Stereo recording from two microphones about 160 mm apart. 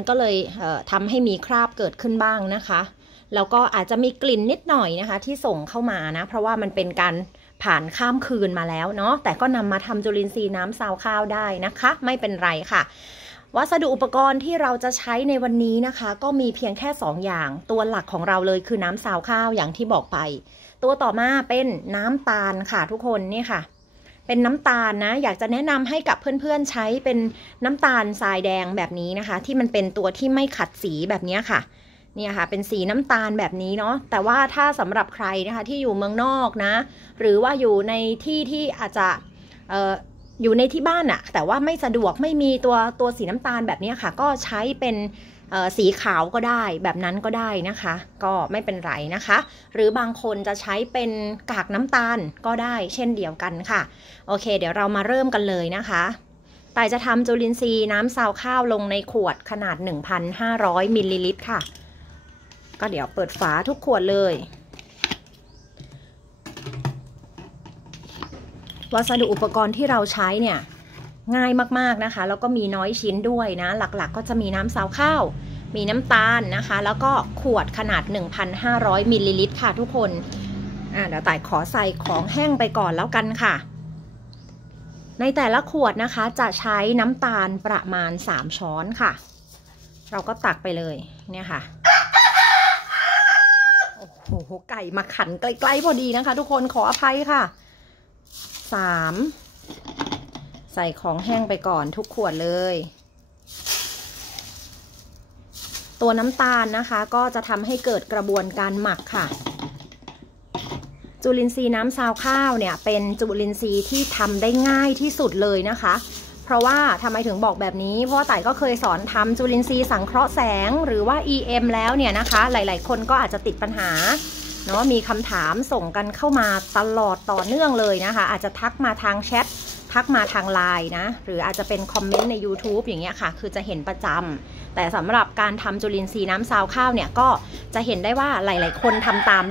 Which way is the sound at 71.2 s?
15° left (ahead or behind).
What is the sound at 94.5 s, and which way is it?
Speech, 15° left (ahead or behind).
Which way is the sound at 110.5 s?
30° left (ahead or behind).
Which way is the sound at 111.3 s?
15° left (ahead or behind).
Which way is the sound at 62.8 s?
10° left (ahead or behind).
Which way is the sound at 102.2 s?
20° left (ahead or behind).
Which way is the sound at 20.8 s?
10° right (ahead or behind).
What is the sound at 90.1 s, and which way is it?
Speech, 10° left (ahead or behind).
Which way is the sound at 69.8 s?
15° left (ahead or behind).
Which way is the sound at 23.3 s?
10° right (ahead or behind).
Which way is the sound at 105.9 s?
25° left (ahead or behind).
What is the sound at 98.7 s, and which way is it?
Speech, 25° left (ahead or behind).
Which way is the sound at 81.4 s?
15° left (ahead or behind).